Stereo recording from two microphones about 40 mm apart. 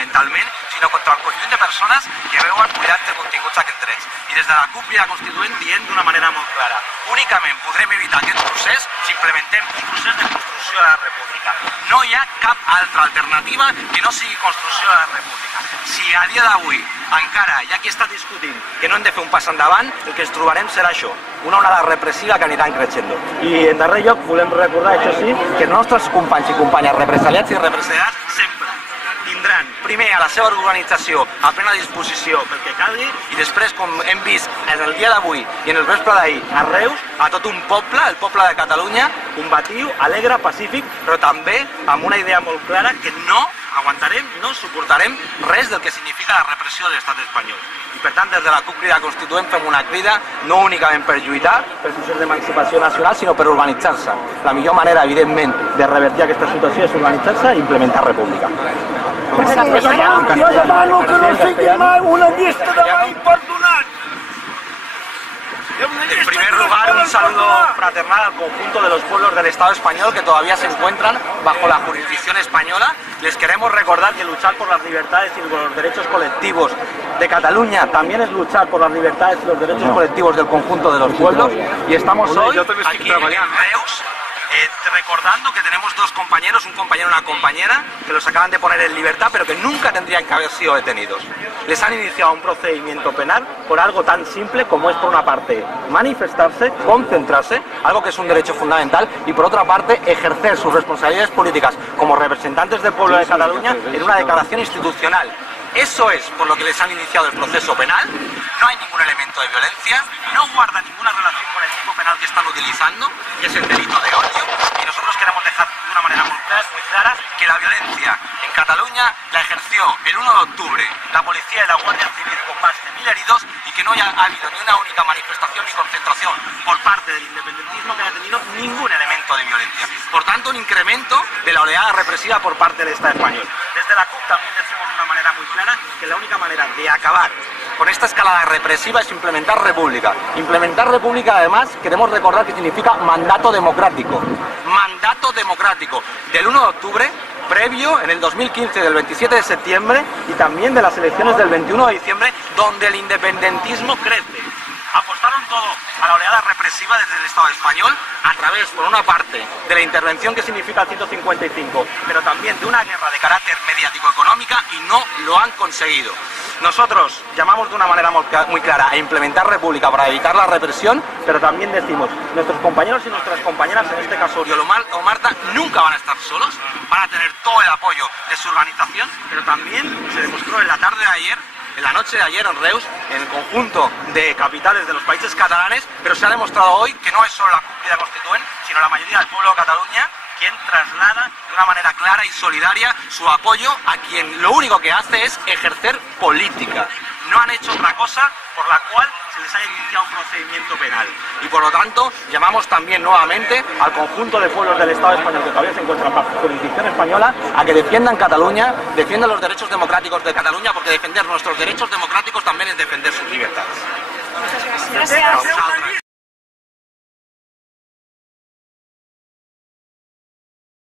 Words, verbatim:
mentalment, sinó contra el conjunt de persones que veuen buidat de continguts aquests drets. I des de la CUP Crida Constituent dient d'una manera molt clara, únicament podrem evitar aquest procés si implementem un procés de construcció de la república. No hi ha cap altra alternativa que no sigui construcció de la república. Si a dia d'avui encara hi ha qui està discutint que no hem de fer un pas endavant, el que ens trobarem serà això, una onada repressiva que anirà creixent. I en darrer lloc volem recordar, això sí, que els nostres companys i companyes represaliats i represaliats sempre tindran primer a la seva organització a plena disposició pel que calgui i després, com hem vist en el dia d'avui i en el vespre d'ahir a Reus, a tot un poble, el poble de Catalunya, combatiu, alegre, pacífic, però també amb una idea molt clara que no aguantarem, no suportarem res del que significa la repressió de l'estat espanyol. I per tant, des de la CUP Crida Constituent fem una crida no únicament per lluitar pel procés d'emancipació nacional, sinó per organitzar-se. La millor manera, evidentment, de revertir aquesta situació és organitzar-se i implementar república. Jo demano que no sigui mai una llista de mai perdonats. En primer lugar, un saludo fraternal al conjunto de los pueblos del Estado español que todavía se encuentran bajo la jurisdicción española. Les queremos recordar que luchar por las libertades y por los derechos colectivos de Cataluña también es luchar por las libertades y los derechos colectivos del conjunto de los pueblos. Y estamos hoy aquí en Reus eh, recordando que tenemos dos compañeros, un compañero y una compañera, que los acaban de poner en libertad, pero que nunca tendrían que haber sido detenidos. Les han iniciado un procedimiento penal por algo tan simple como es, por una parte, manifestarse, concentrarse, algo que es un derecho fundamental, y por otra parte, ejercer sus responsabilidades políticas como representantes del pueblo de Cataluña en una declaración institucional. Eso es por lo que les han iniciado el proceso penal. No hay ningún elemento de violencia, no guarda ninguna relación con el tipo penal que están utilizando, que es el delito de odio, y nosotros queremos dejar de una manera muy clara, muy clara que la violencia en Cataluña la ejerció el uno de octubre la policía y la Guardia Civil con más de mil heridos, y que no haya habido ni una única manifestación ni concentración por parte del independentismo que haya tenido ningún elemento de violencia. Por tanto, un incremento de la oleada represiva por parte del Estado español. Desde la CUP también decimos de una manera muy clara que la única manera de acabar con esta escalada represiva es implementar república. Implementar república, además, queremos recordar que significa mandato democrático. Mandato democrático del uno de octubre, previo en el dos mil quince del veintisiete de septiembre y también de las elecciones del veintiuno de diciembre, donde el independentismo crece. Apostaron todo a la oleada represiva desde el Estado español a través, por una parte, de la intervención que significa el ciento cincuenta y cinco, pero también de una guerra de carácter mediático-económica, y no lo han conseguido. Nosotros llamamos de una manera muy clara a implementar república para evitar la represión, pero también decimos, nuestros compañeros y nuestras compañeras, en este caso Oriol o Marta, nunca van a estar solos, van a tener todo el apoyo de su organización, pero también se demostró en la tarde de ayer, en la noche de ayer en Reus, en el conjunto de capitales de los países catalanes, pero se ha demostrado hoy que no es solo la CUP Crida Constituent, sino la mayoría del pueblo de Cataluña quien traslada de una manera clara y solidaria su apoyo a quien lo único que hace es ejercer política. No han hecho otra cosa por la cual se les haya iniciado un procedimiento penal. Y por lo tanto, llamamos también nuevamente al conjunto de pueblos del Estado español que todavía se encuentran bajo jurisdicción española a que defiendan Cataluña, defiendan los derechos democráticos de Cataluña, porque defender nuestros derechos democráticos también es defender sus libertades. Muchas gracias.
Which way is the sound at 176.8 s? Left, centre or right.
Centre.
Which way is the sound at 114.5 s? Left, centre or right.
Centre.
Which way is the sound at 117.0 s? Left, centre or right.
Centre.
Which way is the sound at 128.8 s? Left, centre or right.
Centre.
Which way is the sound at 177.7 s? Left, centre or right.
Centre.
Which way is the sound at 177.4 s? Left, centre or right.
Centre.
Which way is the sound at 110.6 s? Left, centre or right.
Centre.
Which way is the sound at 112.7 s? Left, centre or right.
Centre.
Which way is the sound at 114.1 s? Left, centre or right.
Centre.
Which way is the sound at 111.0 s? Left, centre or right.
Centre.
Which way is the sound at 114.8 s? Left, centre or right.
Centre.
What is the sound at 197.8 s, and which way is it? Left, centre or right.
A man's voice, centre.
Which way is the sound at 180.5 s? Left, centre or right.
Centre.